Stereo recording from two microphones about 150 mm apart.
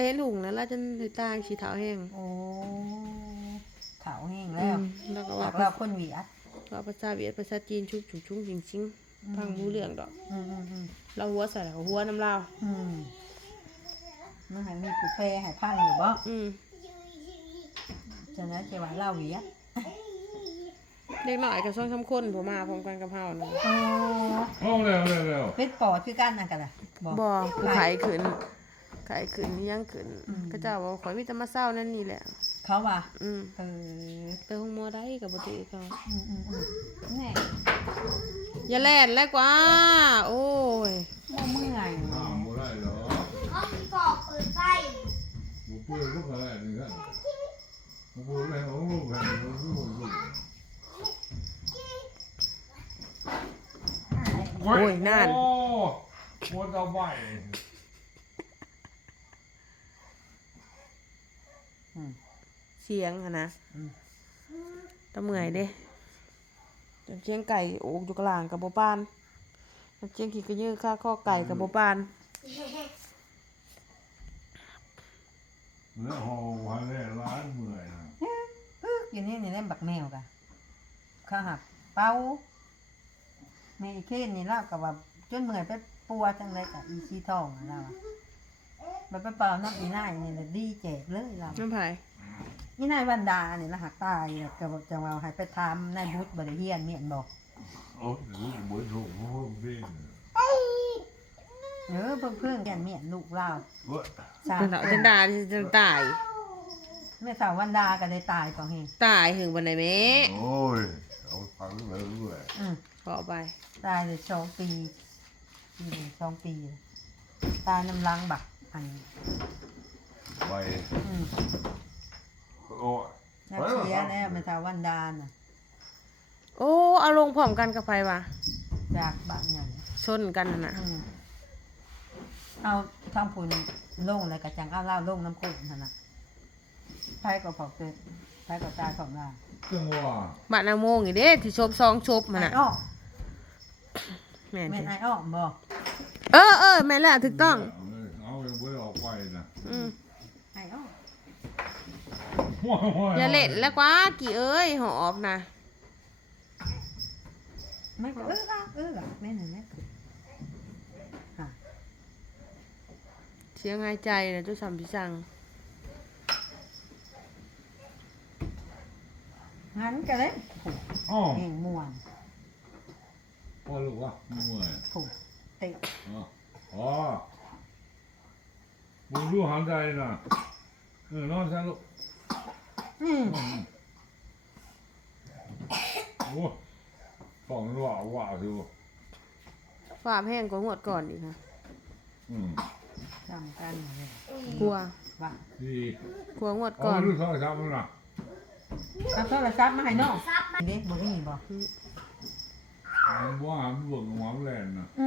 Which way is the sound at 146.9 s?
20° right (ahead or behind).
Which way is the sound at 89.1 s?
15° right (ahead or behind).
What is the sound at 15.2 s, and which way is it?
Speech, 35° right (ahead or behind).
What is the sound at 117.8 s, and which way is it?
Speech, 20° right (ahead or behind).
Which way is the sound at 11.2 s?
35° right (ahead or behind).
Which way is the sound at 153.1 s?
5° right (ahead or behind).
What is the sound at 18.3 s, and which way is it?
Speech, 30° right (ahead or behind).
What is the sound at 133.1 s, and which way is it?
Speech, 25° right (ahead or behind).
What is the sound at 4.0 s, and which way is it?
A woman's voice, 30° right (ahead or behind).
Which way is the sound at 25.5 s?
50° right (ahead or behind).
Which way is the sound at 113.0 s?
25° right (ahead or behind).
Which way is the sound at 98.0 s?
5° left (ahead or behind).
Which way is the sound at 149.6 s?
10° right (ahead or behind).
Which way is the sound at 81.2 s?
20° right (ahead or behind).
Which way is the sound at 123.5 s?
50° right (ahead or behind).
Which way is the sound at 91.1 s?
30° right (ahead or behind).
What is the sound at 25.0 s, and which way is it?
Speech, 25° right (ahead or behind).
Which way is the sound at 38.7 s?
30° right (ahead or behind).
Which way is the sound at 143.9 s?
5° right (ahead or behind).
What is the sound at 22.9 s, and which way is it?
Speech, 40° right (ahead or behind).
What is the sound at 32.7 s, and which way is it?
A woman's voice, 50° right (ahead or behind).